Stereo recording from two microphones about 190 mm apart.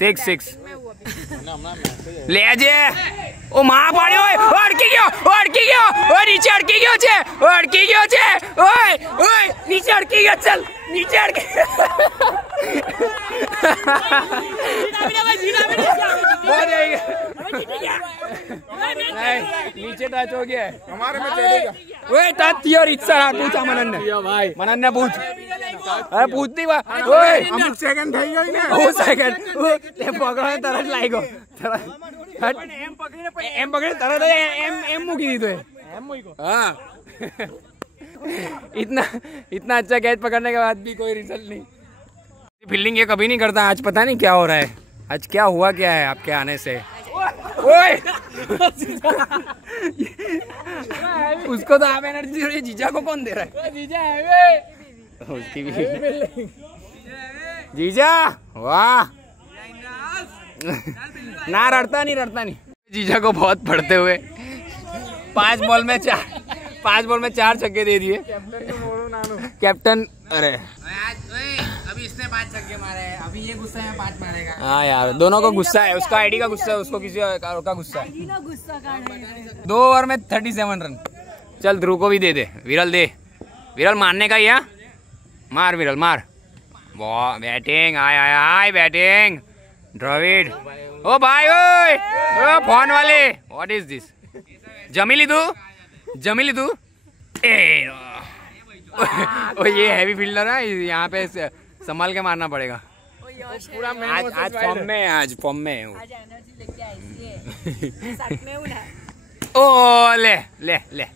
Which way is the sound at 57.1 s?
Centre (ahead or behind).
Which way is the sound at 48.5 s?
30° right (ahead or behind).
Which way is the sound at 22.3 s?
Centre (ahead or behind).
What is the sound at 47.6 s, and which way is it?
Speech, 10° right (ahead or behind).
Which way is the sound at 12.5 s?
5° left (ahead or behind).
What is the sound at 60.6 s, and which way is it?
Speech, 20° left (ahead or behind).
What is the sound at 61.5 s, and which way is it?
A man's voice, 5° left (ahead or behind).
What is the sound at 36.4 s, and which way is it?
Speech, 20° right (ahead or behind).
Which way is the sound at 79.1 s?
20° left (ahead or behind).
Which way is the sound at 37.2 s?
10° right (ahead or behind).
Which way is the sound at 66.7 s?
5° right (ahead or behind).